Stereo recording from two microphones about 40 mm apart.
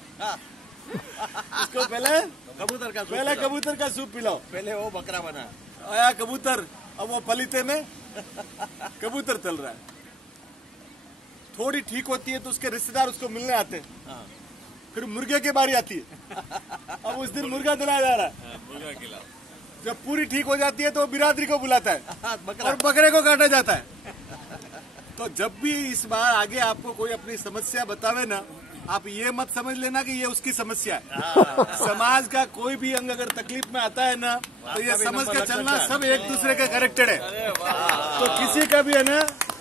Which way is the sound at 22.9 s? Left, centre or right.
Left.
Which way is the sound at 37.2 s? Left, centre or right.
Left.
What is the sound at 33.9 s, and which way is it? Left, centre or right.
Speech, left.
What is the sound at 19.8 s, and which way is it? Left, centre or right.
Speech, left.